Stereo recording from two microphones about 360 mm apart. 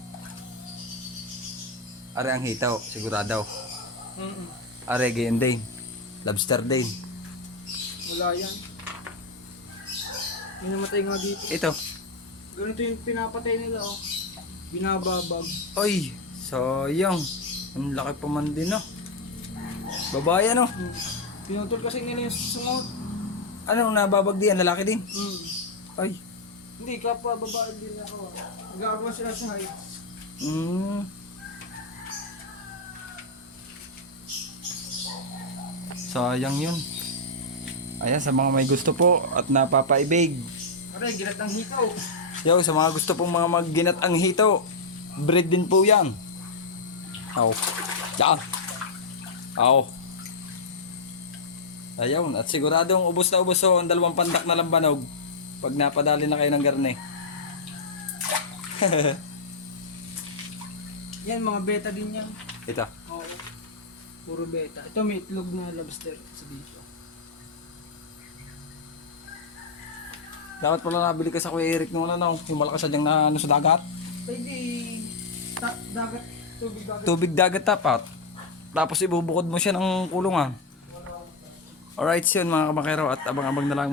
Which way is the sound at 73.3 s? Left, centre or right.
Left.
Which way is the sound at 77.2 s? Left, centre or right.
Centre.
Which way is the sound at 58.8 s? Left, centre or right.
Centre.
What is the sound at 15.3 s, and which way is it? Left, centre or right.
Speech, left.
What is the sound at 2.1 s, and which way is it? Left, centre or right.
Speech, centre.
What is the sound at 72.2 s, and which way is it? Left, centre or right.
Speech, left.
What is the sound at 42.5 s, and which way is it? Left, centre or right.
A man's voice, centre.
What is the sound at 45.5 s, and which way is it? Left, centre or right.
Speech, left.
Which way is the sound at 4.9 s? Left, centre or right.
Centre.